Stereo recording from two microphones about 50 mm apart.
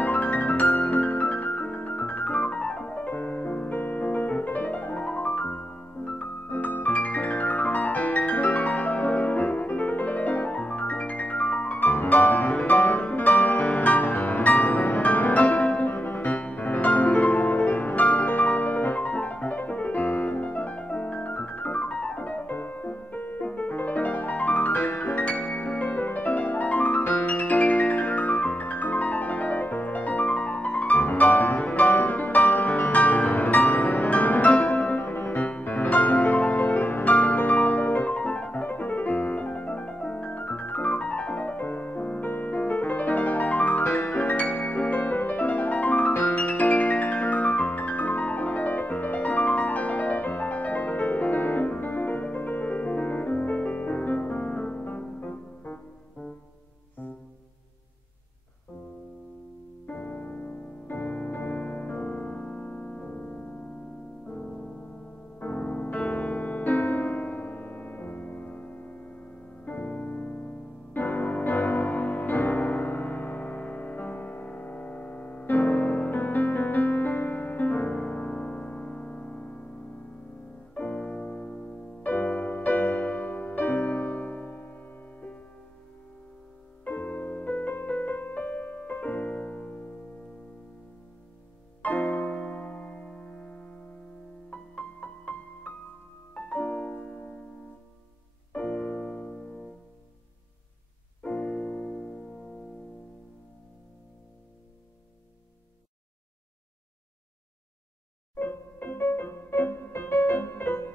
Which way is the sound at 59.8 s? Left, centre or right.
Left.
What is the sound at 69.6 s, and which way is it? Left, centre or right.
Music, left.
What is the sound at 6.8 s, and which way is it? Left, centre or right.
Music, left.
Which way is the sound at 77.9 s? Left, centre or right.
Left.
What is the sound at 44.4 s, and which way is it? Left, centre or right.
Music, left.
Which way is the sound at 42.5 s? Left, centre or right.
Left.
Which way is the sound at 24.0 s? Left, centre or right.
Left.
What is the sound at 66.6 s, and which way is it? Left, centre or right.
Piano, left.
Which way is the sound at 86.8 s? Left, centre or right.
Left.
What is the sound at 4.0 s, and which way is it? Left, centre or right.
Music, left.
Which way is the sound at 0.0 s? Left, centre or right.
Left.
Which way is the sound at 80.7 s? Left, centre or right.
Left.